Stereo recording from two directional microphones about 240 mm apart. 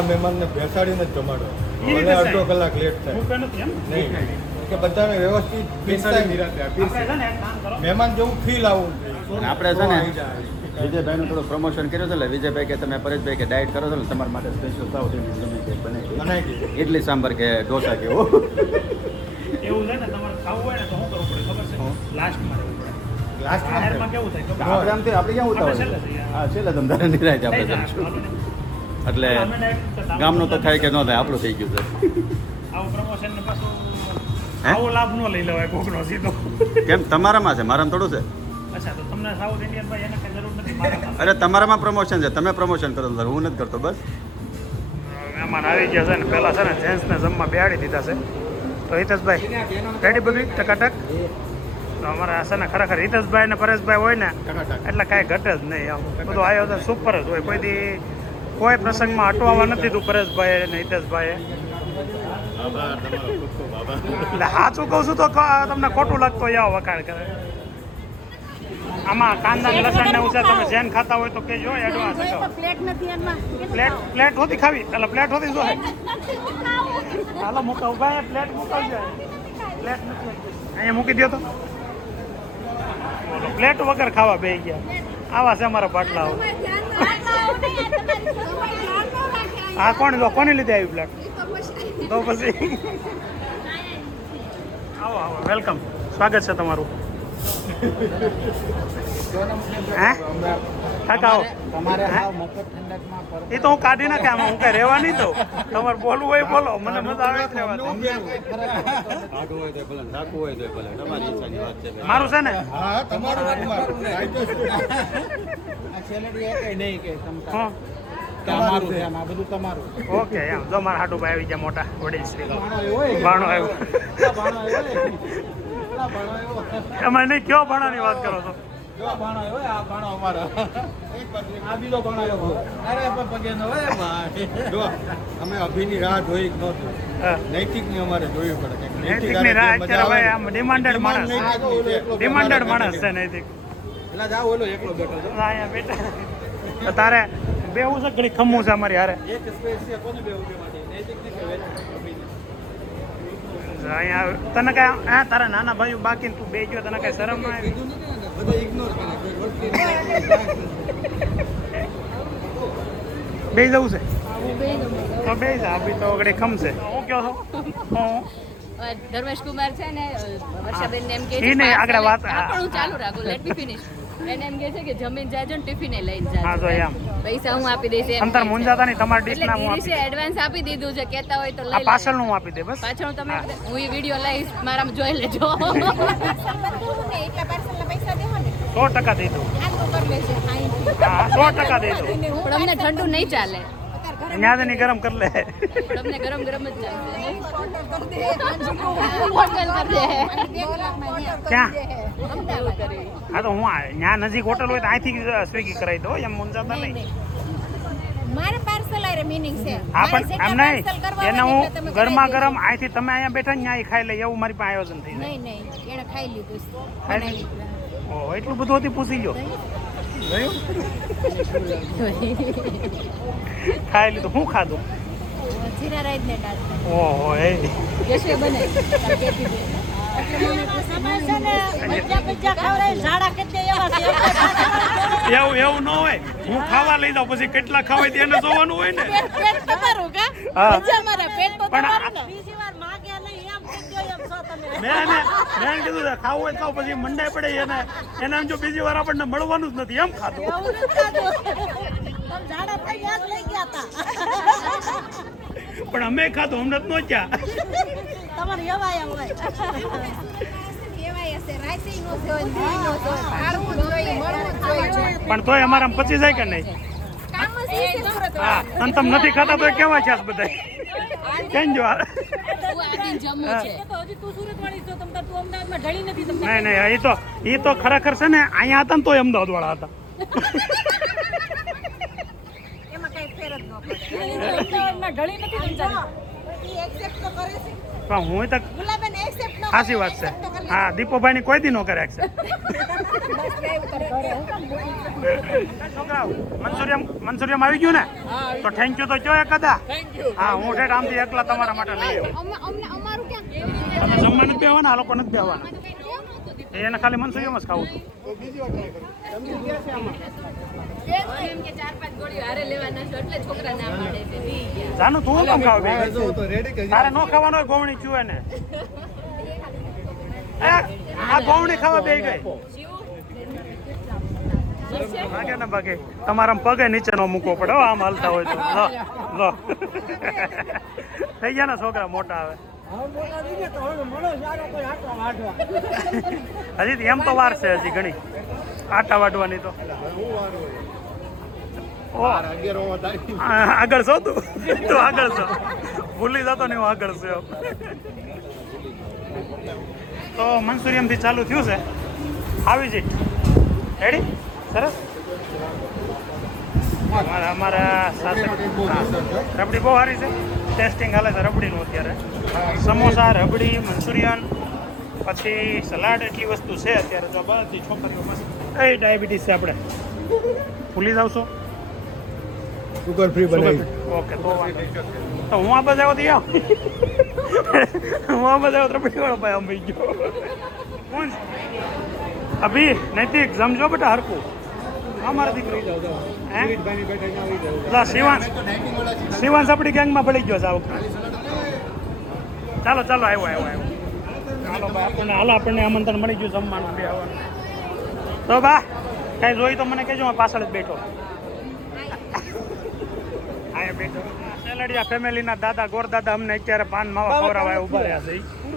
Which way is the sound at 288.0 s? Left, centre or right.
Centre.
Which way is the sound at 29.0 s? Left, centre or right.
Centre.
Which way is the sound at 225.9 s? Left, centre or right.
Centre.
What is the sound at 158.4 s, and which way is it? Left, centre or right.
Speech, centre.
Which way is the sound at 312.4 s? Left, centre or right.
Centre.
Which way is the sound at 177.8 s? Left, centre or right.
Centre.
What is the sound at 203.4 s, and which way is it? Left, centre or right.
Speech, centre.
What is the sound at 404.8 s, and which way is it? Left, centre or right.
A man's voice, centre.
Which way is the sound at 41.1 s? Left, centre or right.
Centre.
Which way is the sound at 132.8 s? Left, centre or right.
Centre.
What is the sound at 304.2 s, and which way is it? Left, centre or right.
Speech, left.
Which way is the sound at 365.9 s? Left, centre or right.
Centre.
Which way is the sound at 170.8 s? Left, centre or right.
Centre.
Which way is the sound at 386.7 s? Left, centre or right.
Right.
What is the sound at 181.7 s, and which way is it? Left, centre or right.
Speech, centre.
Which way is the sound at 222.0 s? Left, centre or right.
Centre.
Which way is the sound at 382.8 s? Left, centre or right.
Centre.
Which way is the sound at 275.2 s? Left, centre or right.
Centre.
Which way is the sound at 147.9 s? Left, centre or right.
Right.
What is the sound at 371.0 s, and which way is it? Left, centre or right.
Speech, right.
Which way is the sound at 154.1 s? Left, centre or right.
Centre.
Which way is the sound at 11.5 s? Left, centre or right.
Centre.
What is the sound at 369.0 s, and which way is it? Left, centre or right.
Speech, right.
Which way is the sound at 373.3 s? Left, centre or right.
Right.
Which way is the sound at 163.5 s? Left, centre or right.
Centre.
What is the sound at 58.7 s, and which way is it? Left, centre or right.
Speech, centre.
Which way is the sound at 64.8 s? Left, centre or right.
Centre.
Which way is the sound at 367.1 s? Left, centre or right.
Centre.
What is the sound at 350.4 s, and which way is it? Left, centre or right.
A man's voice, centre.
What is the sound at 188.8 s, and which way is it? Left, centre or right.
Speech, centre.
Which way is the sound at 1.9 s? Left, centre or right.
Centre.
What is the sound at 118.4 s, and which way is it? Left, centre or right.
A man's voice, centre.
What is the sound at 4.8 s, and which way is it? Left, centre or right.
Speech, centre.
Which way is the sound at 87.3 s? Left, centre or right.
Centre.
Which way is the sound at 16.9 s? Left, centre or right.
Centre.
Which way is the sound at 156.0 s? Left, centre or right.
Centre.